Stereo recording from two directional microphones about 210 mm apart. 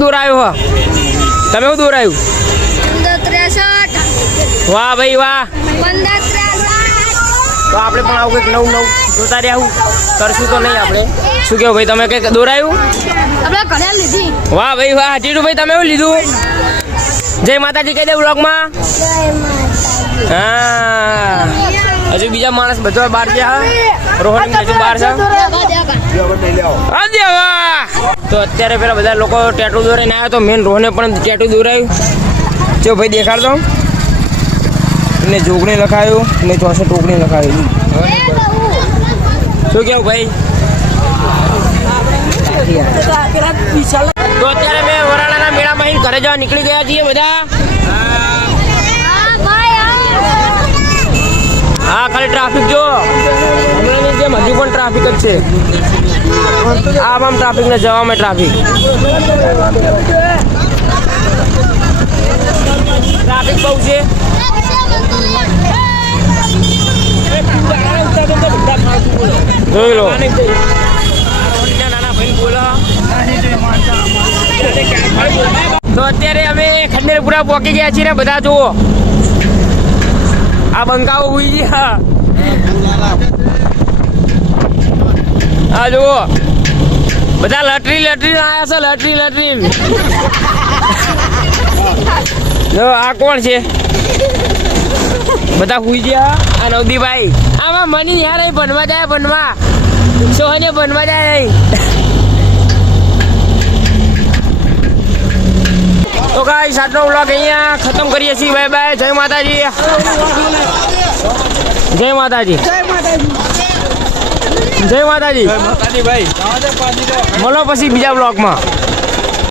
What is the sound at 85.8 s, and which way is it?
Speech, centre (ahead or behind).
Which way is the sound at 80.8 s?
15° left (ahead or behind).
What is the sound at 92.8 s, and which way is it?
Speech, 10° left (ahead or behind).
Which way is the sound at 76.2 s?
5° right (ahead or behind).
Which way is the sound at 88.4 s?
15° left (ahead or behind).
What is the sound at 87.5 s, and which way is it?
Speech, centre (ahead or behind).